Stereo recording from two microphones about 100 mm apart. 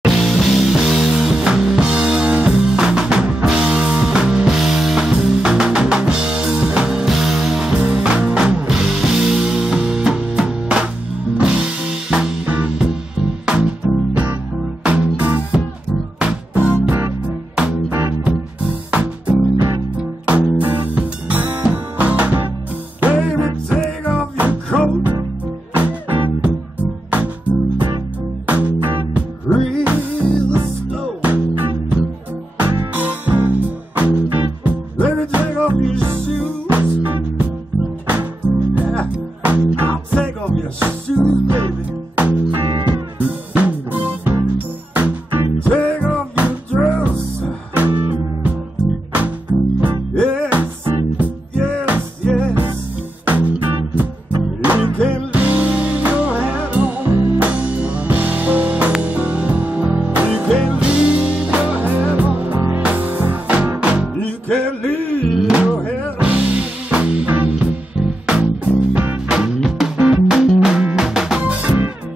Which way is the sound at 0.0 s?
Centre (ahead or behind).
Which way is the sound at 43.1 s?
15° right (ahead or behind).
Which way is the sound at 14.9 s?
15° right (ahead or behind).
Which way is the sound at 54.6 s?
15° right (ahead or behind).